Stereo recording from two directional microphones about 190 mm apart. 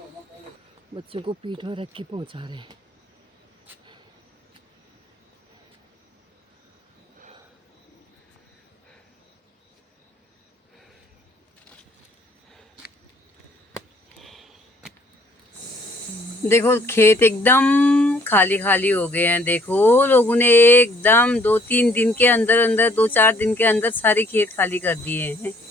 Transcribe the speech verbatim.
बच्चों को पीठ पर रख के पहुंचा रहे हैं। देखो खेत एकदम खाली खाली हो गए हैं। देखो लोगों ने एकदम दो तीन दिन के अंदर अंदर दो चार दिन के अंदर सारे खेत खाली कर दिए हैं।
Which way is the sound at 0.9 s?
25° right (ahead or behind).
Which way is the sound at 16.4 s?
10° left (ahead or behind).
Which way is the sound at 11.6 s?
5° left (ahead or behind).